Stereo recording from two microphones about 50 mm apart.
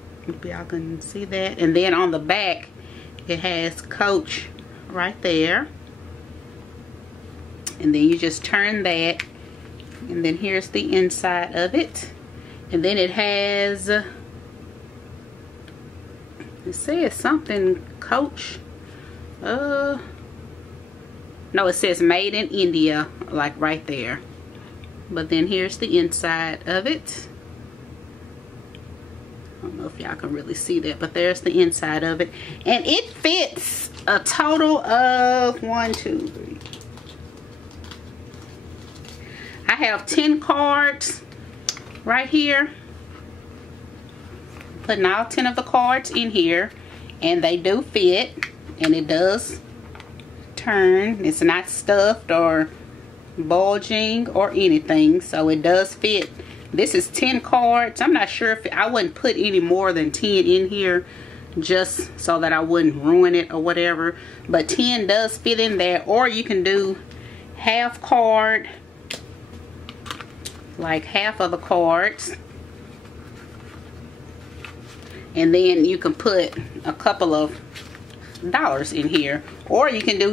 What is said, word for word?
If y'all can see that. And then on the back it has Coach right there. And then you just turn that, and then here's the inside of it. And then it has, it says something Coach, uh no, it says made in India, like right there. But then here's the inside of it. I don't know if y'all can really see that, but there's the inside of it. And it fits a total of one, two, three. I have ten cards right here. Putting all ten of the cards in here. And they do fit. And it does turn. It's not stuffed or bulging or anything. So it does fit. This is ten cards. I'm not sure if it, I wouldn't put any more than ten in here just so that I wouldn't ruin it or whatever. But ten does fit in there. Or you can do half card, like half of the cards. And then you can put a couple of dollars in here. Or you can do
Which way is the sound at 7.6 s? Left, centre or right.
Left.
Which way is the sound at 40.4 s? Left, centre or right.
Left.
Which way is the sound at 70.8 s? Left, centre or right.
Centre.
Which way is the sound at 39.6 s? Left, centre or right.
Left.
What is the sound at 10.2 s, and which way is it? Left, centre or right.
Speech, left.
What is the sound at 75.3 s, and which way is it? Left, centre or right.
A woman's voice, left.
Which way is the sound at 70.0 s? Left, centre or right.
Centre.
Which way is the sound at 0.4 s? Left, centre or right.
Left.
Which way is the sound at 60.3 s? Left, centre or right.
Left.